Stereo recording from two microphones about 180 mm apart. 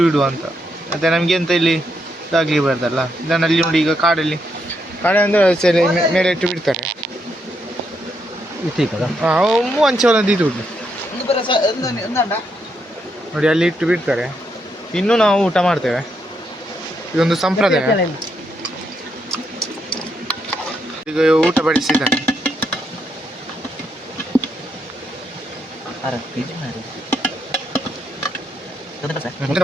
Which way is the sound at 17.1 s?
Centre (ahead or behind).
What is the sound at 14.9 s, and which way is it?
Speech, 5° left (ahead or behind).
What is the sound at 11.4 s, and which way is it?
Speech, 25° left (ahead or behind).